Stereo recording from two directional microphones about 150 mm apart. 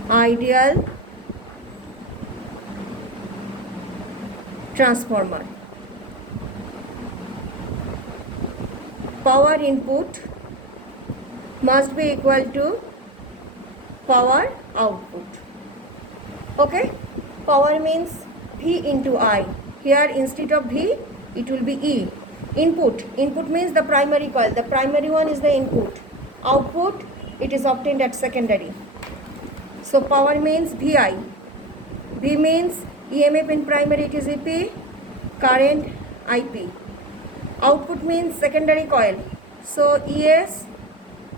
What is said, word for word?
Ideal transformer, power input must be equal to power output. Okay, power means V into I. Here instead of V it will be E. Input, input means the primary coil, the primary one is the input. Output, it is obtained at secondary. So power means V I. V means E M F in primary, it is E P, current I P. Output means secondary coil, so E S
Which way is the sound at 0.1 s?
65° right (ahead or behind).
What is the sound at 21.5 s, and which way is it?
A woman's voice, 65° right (ahead or behind).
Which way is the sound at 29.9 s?
60° right (ahead or behind).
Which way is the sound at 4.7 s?
65° right (ahead or behind).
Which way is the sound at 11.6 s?
65° right (ahead or behind).